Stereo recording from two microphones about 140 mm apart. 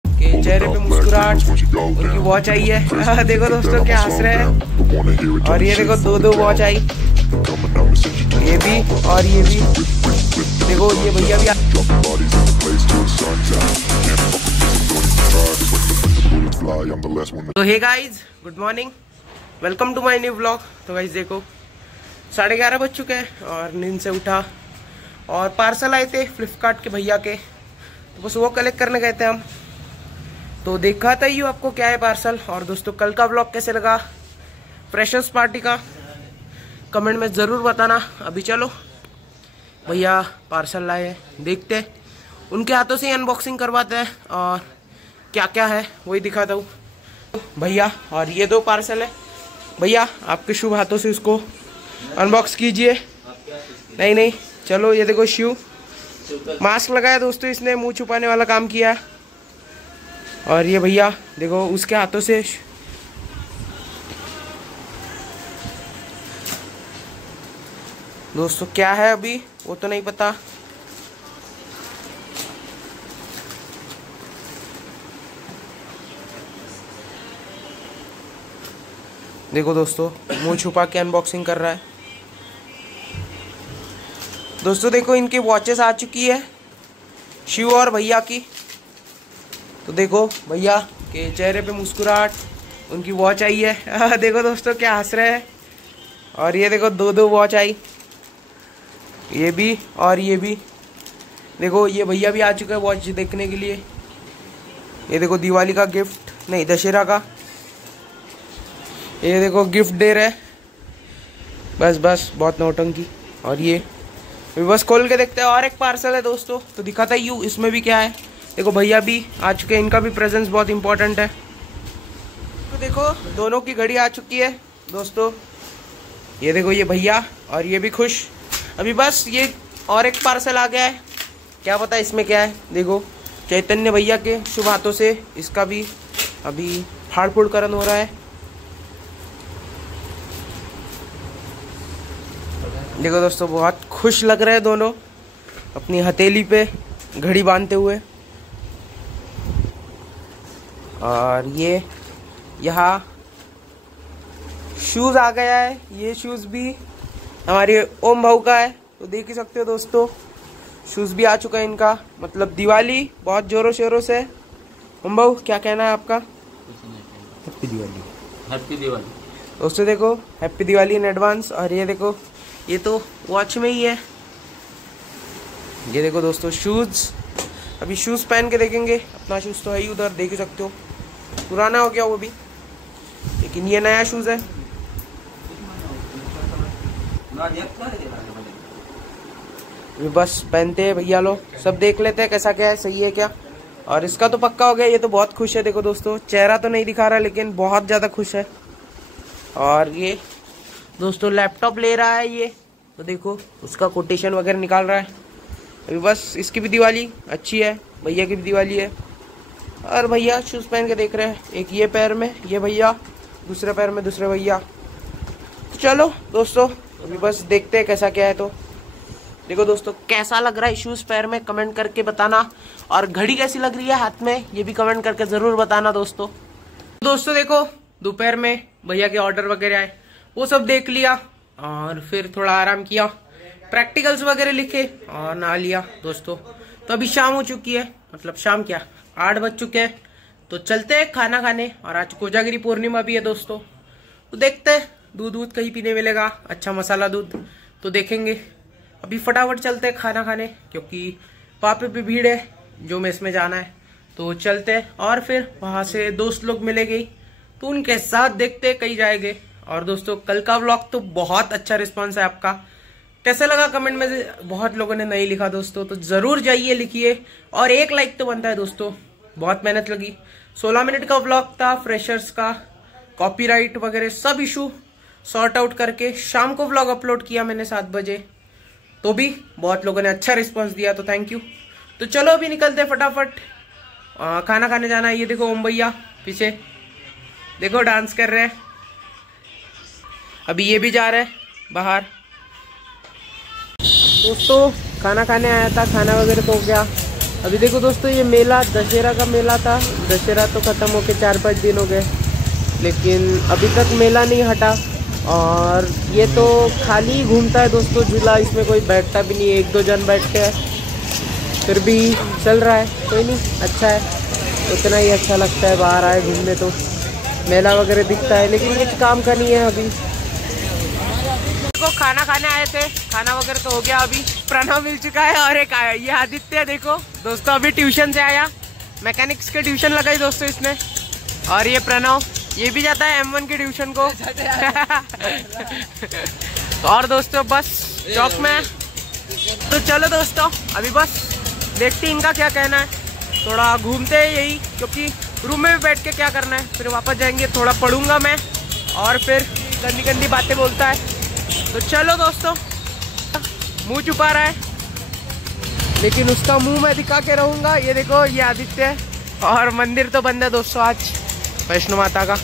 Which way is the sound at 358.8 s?
5° left (ahead or behind).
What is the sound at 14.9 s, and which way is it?
Music, centre (ahead or behind).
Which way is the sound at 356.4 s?
40° left (ahead or behind).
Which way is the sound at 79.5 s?
5° left (ahead or behind).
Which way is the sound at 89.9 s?
Centre (ahead or behind).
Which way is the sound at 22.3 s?
10° right (ahead or behind).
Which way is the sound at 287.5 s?
10° right (ahead or behind).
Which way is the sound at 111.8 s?
5° right (ahead or behind).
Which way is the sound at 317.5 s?
10° left (ahead or behind).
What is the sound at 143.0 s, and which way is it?
Speech, 10° right (ahead or behind).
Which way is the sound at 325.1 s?
5° right (ahead or behind).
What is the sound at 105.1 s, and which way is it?
A man's voice, 5° right (ahead or behind).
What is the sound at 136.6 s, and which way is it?
Speech, 10° right (ahead or behind).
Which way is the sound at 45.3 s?
5° right (ahead or behind).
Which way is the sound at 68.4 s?
5° right (ahead or behind).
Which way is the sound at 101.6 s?
5° right (ahead or behind).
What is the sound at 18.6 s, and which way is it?
A man's voice, 5° right (ahead or behind).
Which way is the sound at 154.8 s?
15° right (ahead or behind).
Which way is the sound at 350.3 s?
10° left (ahead or behind).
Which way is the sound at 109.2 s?
5° right (ahead or behind).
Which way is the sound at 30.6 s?
15° right (ahead or behind).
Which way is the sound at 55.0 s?
15° right (ahead or behind).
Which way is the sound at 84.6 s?
Centre (ahead or behind).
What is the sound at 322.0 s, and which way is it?
Speech, 5° right (ahead or behind).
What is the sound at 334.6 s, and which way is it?
Speech, 5° right (ahead or behind).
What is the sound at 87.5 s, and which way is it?
Speech, centre (ahead or behind).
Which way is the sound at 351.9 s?
5° right (ahead or behind).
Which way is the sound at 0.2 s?
Centre (ahead or behind).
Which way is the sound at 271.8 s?
15° right (ahead or behind).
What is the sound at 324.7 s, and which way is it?
Speech, 25° right (ahead or behind).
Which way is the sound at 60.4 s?
5° right (ahead or behind).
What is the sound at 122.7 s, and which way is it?
Speech, centre (ahead or behind).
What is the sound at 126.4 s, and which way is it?
Speech, 10° right (ahead or behind).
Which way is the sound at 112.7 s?
20° right (ahead or behind).